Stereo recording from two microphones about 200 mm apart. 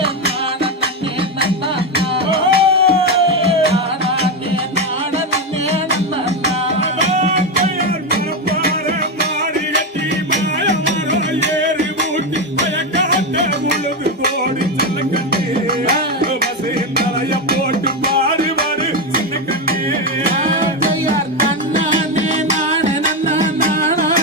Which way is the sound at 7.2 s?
35° right (ahead or behind).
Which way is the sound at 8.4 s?
50° right (ahead or behind).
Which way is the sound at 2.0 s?
25° right (ahead or behind).